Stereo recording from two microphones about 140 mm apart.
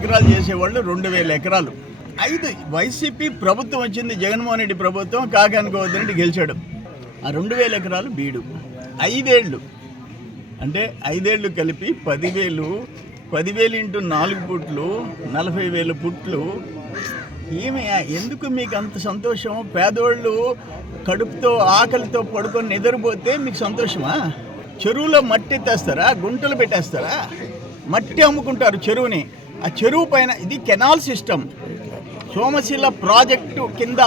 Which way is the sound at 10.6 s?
40° right (ahead or behind).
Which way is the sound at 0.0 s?
40° right (ahead or behind).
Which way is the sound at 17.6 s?
40° right (ahead or behind).